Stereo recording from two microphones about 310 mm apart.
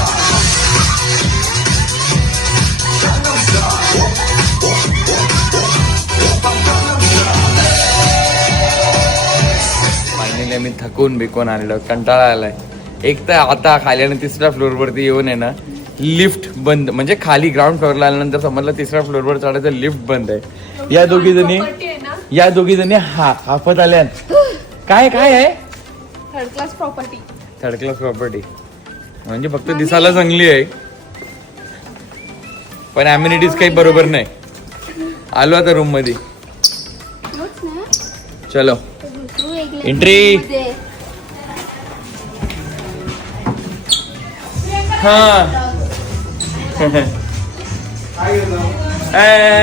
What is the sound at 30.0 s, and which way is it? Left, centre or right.
A man's voice, left.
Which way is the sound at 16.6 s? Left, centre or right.
Centre.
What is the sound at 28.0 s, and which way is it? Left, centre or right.
A man's voice, left.